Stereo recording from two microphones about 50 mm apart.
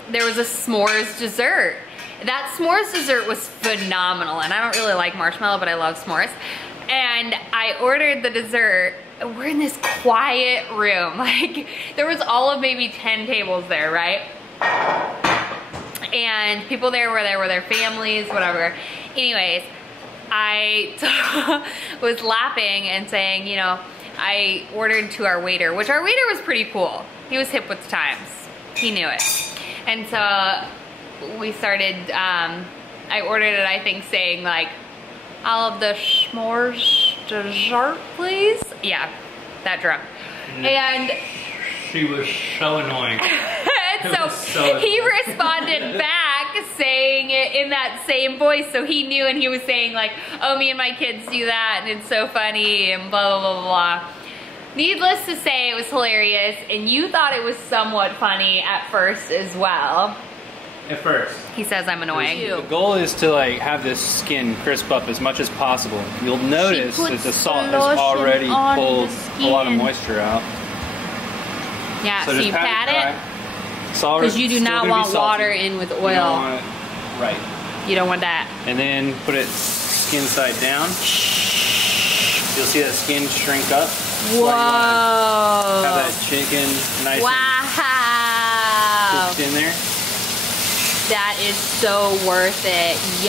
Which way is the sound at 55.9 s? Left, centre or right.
Right.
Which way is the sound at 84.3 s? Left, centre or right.
Centre.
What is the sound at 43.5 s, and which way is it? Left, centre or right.
A woman's voice, centre.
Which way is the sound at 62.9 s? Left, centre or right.
Centre.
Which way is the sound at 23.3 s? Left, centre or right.
Centre.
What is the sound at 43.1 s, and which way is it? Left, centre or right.
Speech, right.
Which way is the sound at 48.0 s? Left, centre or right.
Centre.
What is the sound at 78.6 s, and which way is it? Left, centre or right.
Speech, centre.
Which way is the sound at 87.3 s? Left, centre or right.
Centre.